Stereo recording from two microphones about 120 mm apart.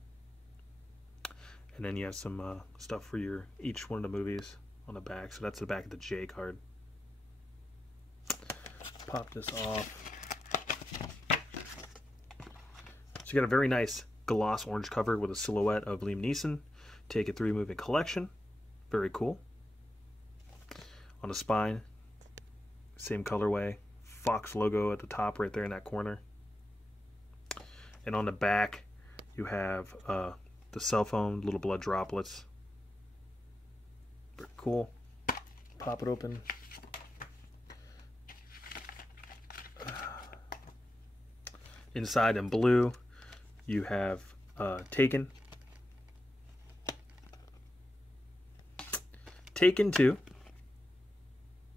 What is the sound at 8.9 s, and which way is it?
Shuffling cards, 30° left (ahead or behind).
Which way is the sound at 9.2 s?
20° left (ahead or behind).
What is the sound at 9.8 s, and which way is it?
Crumpling, 90° left.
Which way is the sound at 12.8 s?
10° left (ahead or behind).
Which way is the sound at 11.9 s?
Centre (ahead or behind).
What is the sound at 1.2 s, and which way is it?
Speech, 5° left (ahead or behind).